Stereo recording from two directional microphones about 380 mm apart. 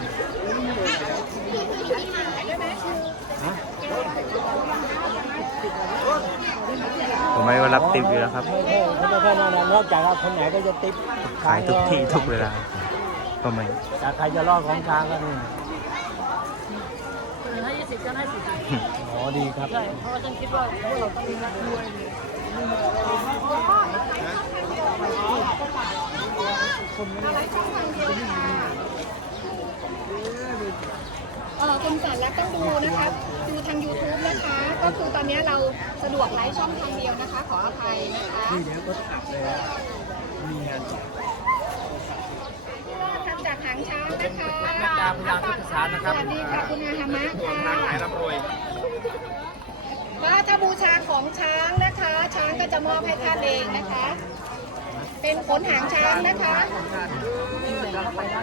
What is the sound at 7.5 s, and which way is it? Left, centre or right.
Music, centre.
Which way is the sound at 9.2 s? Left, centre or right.
Centre.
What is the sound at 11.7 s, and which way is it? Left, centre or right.
Speech, centre.